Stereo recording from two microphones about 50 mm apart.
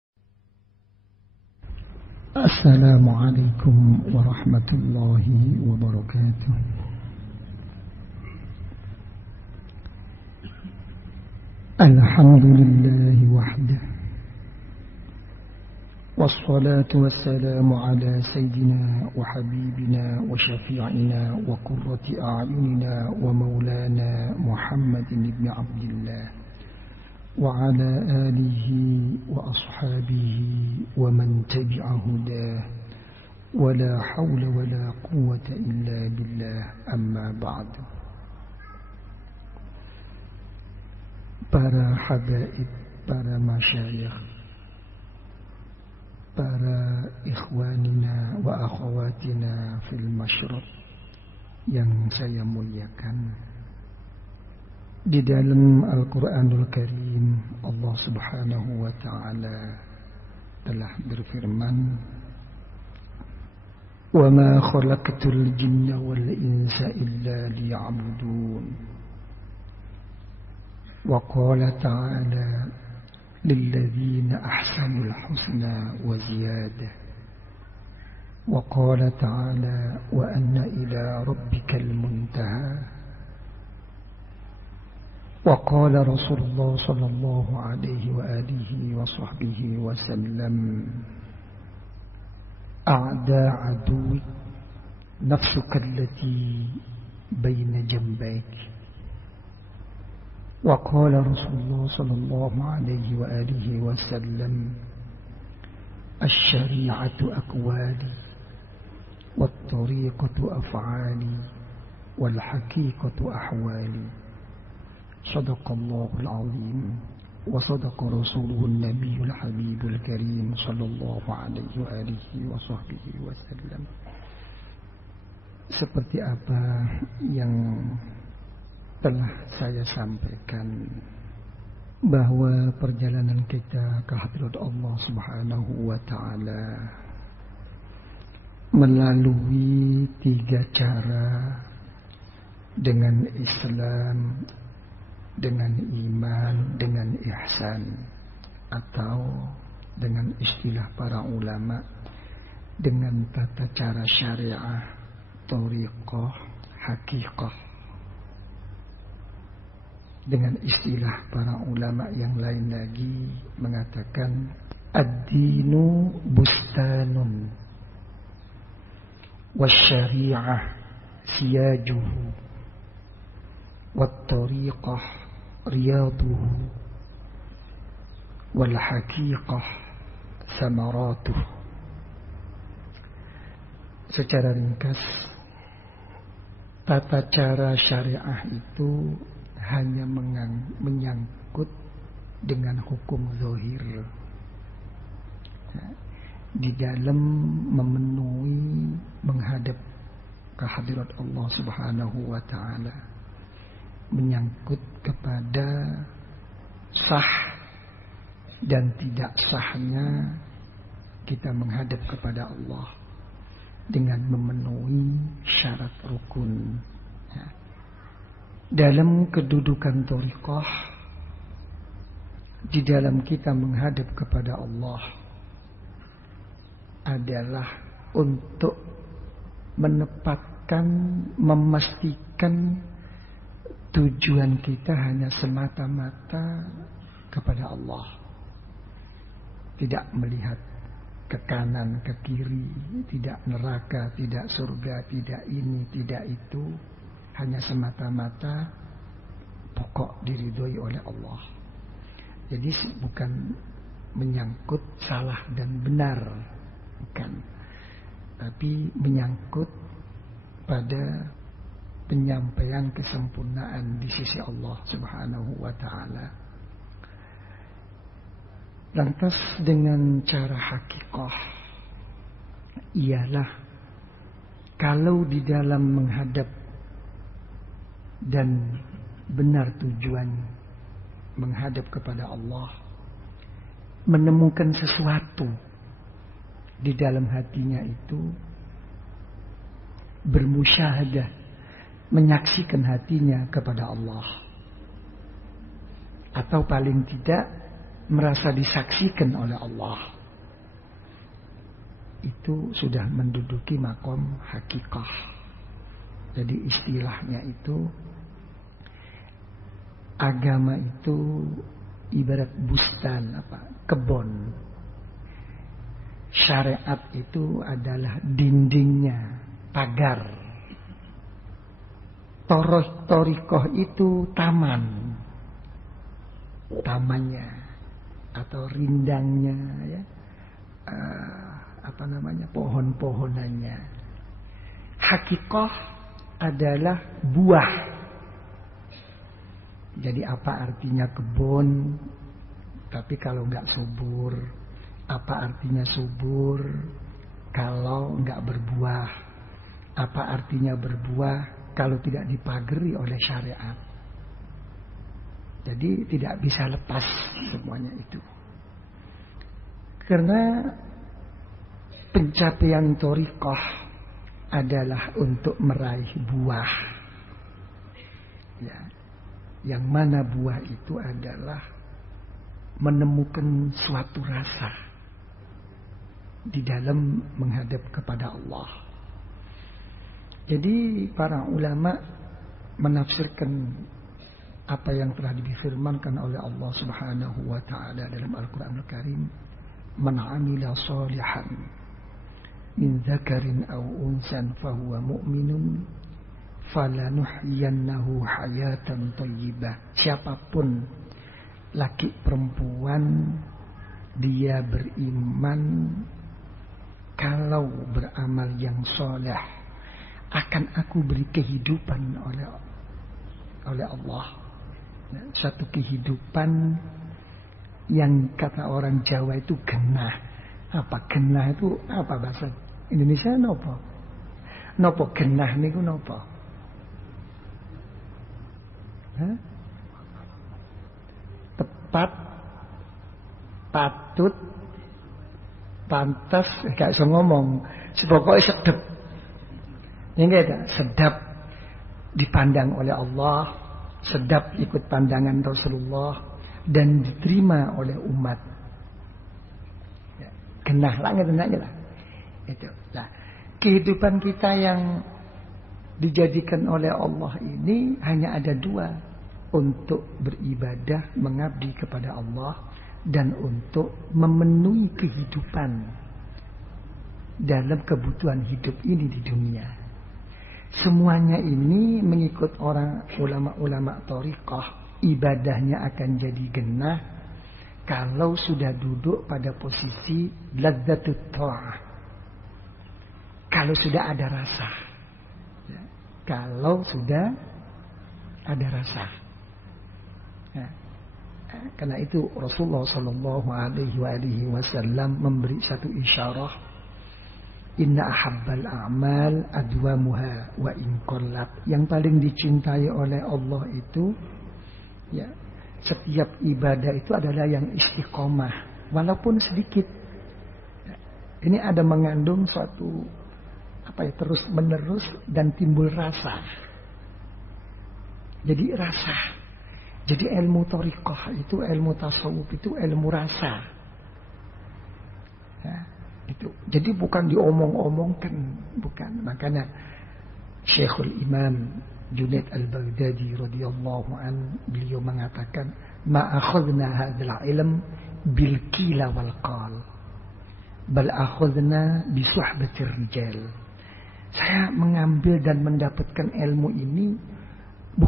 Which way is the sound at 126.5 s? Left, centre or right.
Right.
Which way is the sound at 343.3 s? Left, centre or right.
Right.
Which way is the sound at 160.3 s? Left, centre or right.
Right.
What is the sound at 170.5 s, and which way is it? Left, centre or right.
A man's voice, right.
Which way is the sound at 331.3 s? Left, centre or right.
Right.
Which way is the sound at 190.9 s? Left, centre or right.
Right.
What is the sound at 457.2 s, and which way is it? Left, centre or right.
Speech, right.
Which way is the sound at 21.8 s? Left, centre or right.
Right.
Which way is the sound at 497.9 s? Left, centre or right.
Right.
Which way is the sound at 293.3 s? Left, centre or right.
Right.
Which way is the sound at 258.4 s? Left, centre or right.
Right.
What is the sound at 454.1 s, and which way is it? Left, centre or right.
Speech, right.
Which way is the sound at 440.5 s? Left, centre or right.
Right.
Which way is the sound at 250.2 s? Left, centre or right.
Right.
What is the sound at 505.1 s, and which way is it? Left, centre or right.
A man's voice, right.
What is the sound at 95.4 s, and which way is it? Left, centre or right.
Speech, right.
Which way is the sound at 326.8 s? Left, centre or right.
Right.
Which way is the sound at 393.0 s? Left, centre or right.
Right.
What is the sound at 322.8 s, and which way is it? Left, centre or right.
A man's voice, right.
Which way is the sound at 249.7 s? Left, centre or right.
Right.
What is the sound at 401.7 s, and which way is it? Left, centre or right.
A man's voice, right.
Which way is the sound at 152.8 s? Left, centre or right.
Right.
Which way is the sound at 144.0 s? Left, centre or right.
Right.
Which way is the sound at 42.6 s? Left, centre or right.
Right.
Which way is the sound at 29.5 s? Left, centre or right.
Right.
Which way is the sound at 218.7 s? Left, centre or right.
Right.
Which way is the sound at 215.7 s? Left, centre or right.
Right.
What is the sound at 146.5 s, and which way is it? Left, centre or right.
Speech, right.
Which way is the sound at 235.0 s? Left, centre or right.
Right.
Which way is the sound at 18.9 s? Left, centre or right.
Right.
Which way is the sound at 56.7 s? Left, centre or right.
Right.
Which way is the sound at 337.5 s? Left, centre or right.
Right.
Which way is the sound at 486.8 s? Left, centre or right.
Right.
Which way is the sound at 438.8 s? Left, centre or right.
Right.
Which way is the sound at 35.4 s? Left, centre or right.
Right.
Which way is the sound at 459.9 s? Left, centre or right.
Right.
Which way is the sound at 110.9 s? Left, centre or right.
Right.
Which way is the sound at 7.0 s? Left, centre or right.
Right.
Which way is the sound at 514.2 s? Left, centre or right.
Right.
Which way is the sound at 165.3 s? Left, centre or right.
Right.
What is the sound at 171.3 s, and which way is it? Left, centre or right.
A man's voice, right.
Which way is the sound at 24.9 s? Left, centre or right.
Right.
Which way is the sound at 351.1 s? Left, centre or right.
Right.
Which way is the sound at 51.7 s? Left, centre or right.
Right.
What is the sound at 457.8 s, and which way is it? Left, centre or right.
Speech, right.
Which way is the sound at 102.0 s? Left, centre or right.
Right.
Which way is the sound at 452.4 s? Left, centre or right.
Right.